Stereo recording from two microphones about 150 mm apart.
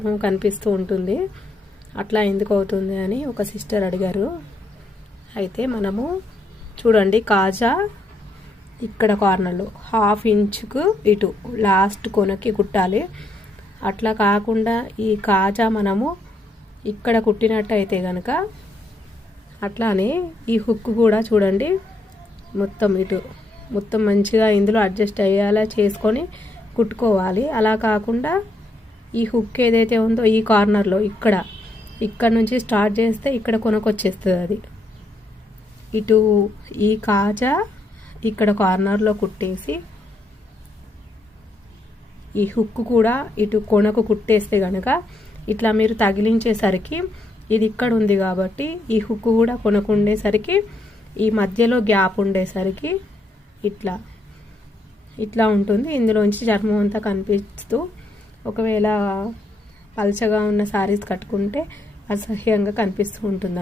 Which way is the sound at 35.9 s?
15° left (ahead or behind).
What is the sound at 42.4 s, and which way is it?
A woman's voice, 10° left (ahead or behind).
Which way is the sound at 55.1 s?
15° left (ahead or behind).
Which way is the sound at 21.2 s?
10° left (ahead or behind).